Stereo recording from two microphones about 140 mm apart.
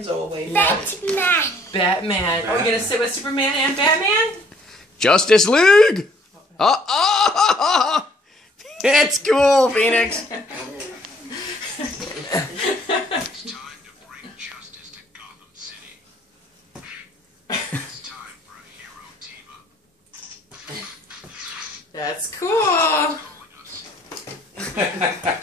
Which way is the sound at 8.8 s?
Centre (ahead or behind).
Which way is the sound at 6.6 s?
5° left (ahead or behind).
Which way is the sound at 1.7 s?
40° left (ahead or behind).